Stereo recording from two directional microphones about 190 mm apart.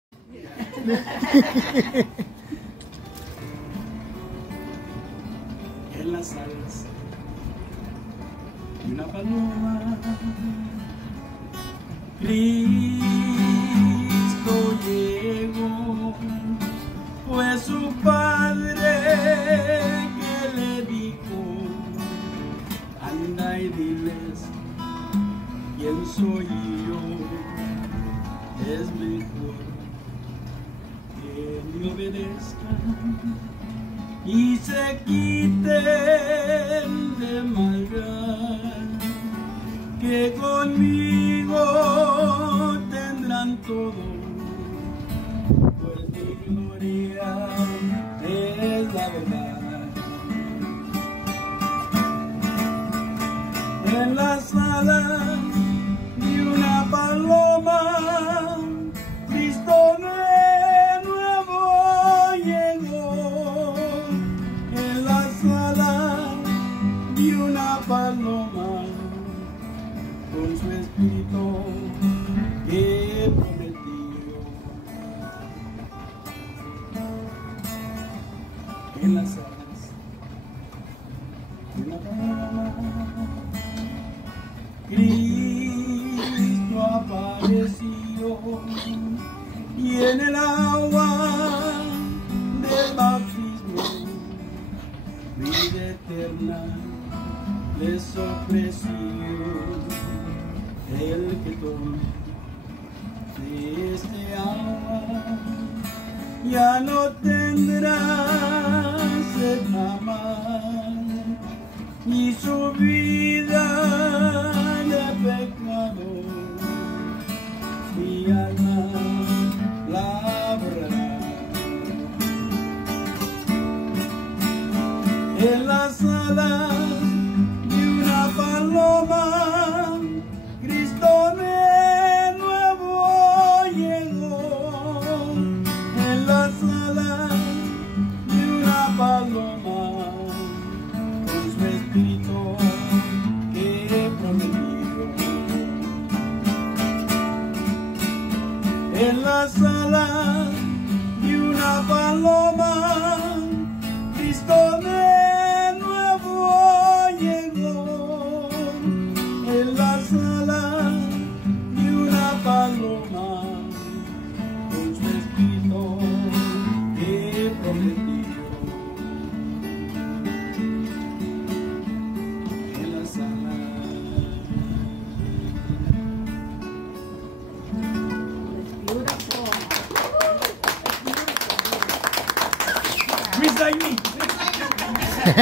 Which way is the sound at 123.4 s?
10° left (ahead or behind).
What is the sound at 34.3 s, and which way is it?
Music, centre (ahead or behind).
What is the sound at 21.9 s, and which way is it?
Music, centre (ahead or behind).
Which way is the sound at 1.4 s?
10° left (ahead or behind).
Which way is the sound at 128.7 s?
15° left (ahead or behind).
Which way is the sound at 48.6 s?
15° left (ahead or behind).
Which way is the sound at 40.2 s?
Centre (ahead or behind).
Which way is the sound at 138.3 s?
15° left (ahead or behind).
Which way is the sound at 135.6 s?
15° left (ahead or behind).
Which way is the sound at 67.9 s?
20° left (ahead or behind).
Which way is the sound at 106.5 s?
15° left (ahead or behind).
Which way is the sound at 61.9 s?
20° left (ahead or behind).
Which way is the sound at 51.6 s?
15° left (ahead or behind).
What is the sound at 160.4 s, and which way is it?
Music, 15° left (ahead or behind).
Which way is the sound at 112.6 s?
15° left (ahead or behind).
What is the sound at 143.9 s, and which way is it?
Music, 15° left (ahead or behind).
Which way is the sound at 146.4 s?
15° left (ahead or behind).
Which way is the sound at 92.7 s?
15° left (ahead or behind).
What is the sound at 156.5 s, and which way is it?
Music, 15° left (ahead or behind).